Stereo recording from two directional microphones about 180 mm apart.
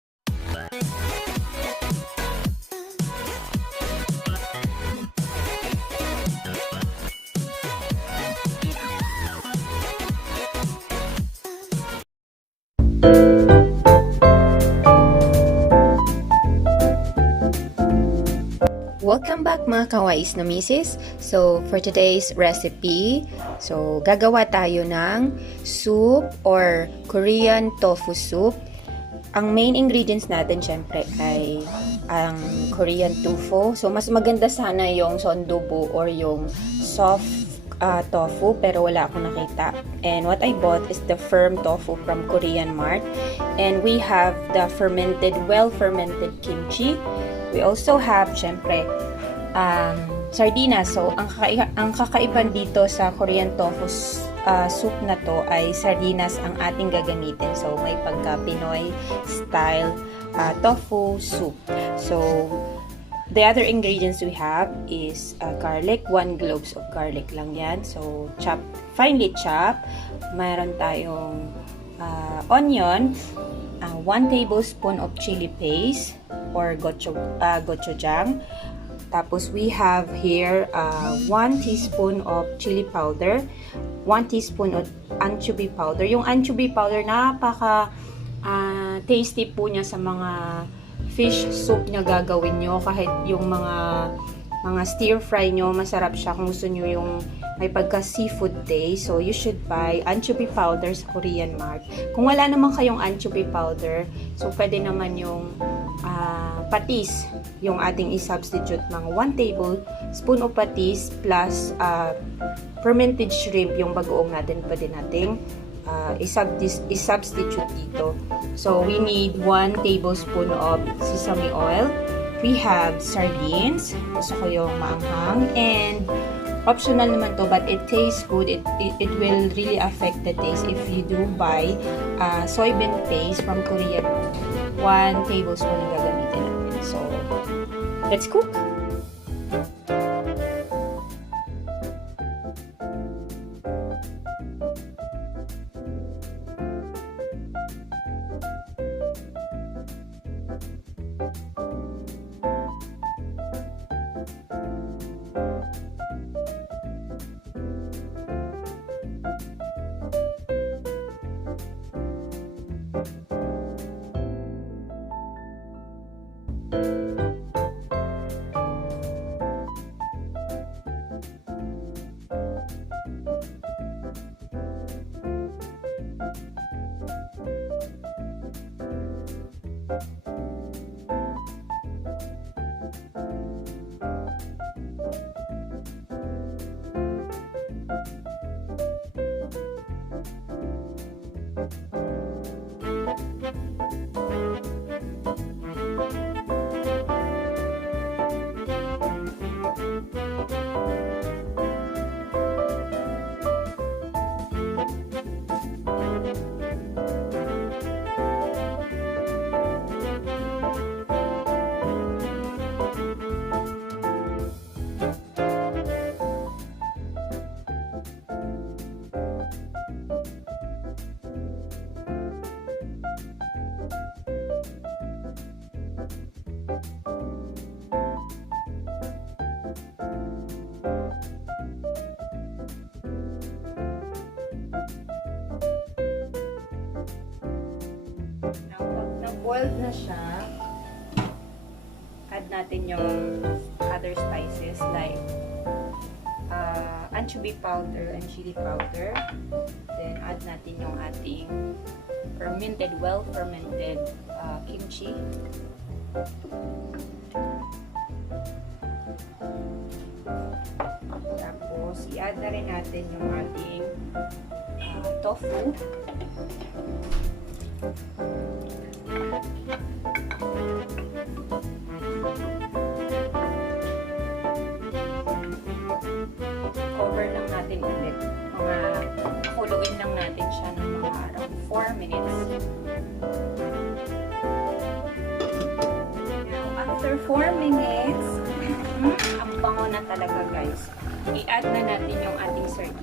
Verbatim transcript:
Welcome back mga kawais na misis. So for today's recipe, so gagawa tayo ng soup or Korean tofu soup. Ang main ingredients natin syempre ay ang Korean tofu. So mas maganda sana yung sondubu or yung soft uh, tofu, pero wala akong nakita. And what I bought is the firm tofu from Korean Mart. And we have the fermented, well-fermented kimchi. We also have, syempre, um, sardinas. So, ang, kaka ang kakaiban dito sa Korean tofu uh, soup na to ay sardinas ang ating gagamitin. So, may pagka-Pinoy style uh, tofu soup. So, the other ingredients we have is uh, garlic. One cloves of garlic lang yan. So, chop, finely chop. Mayroon tayong uh, onion. Uh, one tablespoon of chili paste or gochu, uh, gochujang. Tapos we have here uh, one teaspoon of chili powder, one teaspoon of anchovy powder. Yung anchovy powder, napaka uh, tasty po niya sa mga fish soup niya gagawin nyo. Kahit yung mga mga stir fry nyo, masarap siya kung gusto nyo yung may pagka seafood taste. So you should buy anchovy powder sa Korean Mart. Kung wala naman kayong anchovy powder, so pwede naman yung uh, patis, yung ating i-substitute, mga one tablespoon of patis plus uh, fermented shrimp, yung bagoong natin, pwede nating uh, i-substitute dito. So we need one tablespoon of sesame oil. We have sardines, gusto ko yung maanghang, and optional naman to, but it tastes good. It, it, it will really affect the taste if you do buy uh, soybean paste from Korea. One tablespoon ang gagamitin natin. So, let's cook! Boiled na siya, add natin yung other spices like uh, anchovy powder and chili powder. Then add natin yung ating fermented, well fermented uh, kimchi. Tapos i-add na rin natin yung ating uh, tofu. Cover lang natin ulit. Mga kuluin lang natin siya ng mga around four minutes. Now, after four minutes, ang bango na talaga guys. I-add na natin yung ating sardines.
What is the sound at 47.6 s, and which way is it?
Speech, 20° right (ahead or behind).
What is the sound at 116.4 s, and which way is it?
Speech, 20° right (ahead or behind).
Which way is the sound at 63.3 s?
25° right (ahead or behind).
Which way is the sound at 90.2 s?
10° right (ahead or behind).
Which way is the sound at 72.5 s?
25° right (ahead or behind).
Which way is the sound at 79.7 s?
15° right (ahead or behind).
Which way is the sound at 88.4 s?
15° right (ahead or behind).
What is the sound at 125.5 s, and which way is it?
Speech, 20° right (ahead or behind).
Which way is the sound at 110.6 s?
15° right (ahead or behind).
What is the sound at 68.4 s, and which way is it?
A woman's voice, 20° right (ahead or behind).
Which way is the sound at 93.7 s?
5° right (ahead or behind).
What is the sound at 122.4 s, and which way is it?
Speech, 20° right (ahead or behind).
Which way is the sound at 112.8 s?
15° right (ahead or behind).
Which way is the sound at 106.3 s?
15° right (ahead or behind).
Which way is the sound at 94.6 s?
15° right (ahead or behind).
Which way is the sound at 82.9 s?
10° right (ahead or behind).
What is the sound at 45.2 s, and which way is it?
Speech, 20° right (ahead or behind).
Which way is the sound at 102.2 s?
15° right (ahead or behind).